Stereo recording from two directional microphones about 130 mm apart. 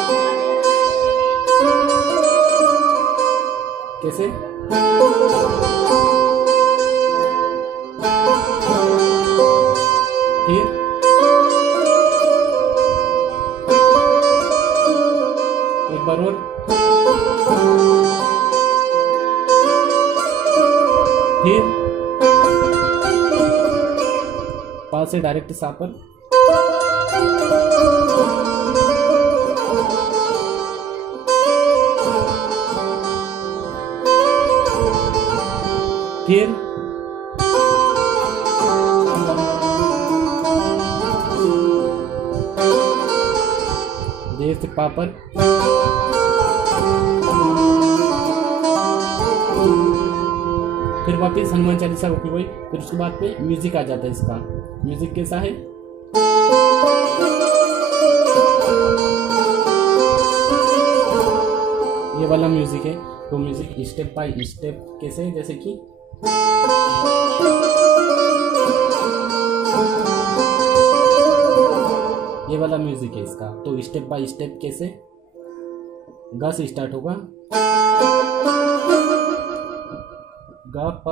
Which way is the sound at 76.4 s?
45° right (ahead or behind).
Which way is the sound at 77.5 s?
5° right (ahead or behind).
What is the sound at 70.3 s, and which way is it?
Music, 5° right (ahead or behind).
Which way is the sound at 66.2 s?
5° right (ahead or behind).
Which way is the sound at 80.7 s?
50° right (ahead or behind).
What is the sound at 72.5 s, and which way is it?
Speech, 45° right (ahead or behind).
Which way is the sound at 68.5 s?
5° right (ahead or behind).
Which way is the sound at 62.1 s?
55° right (ahead or behind).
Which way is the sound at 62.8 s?
45° right (ahead or behind).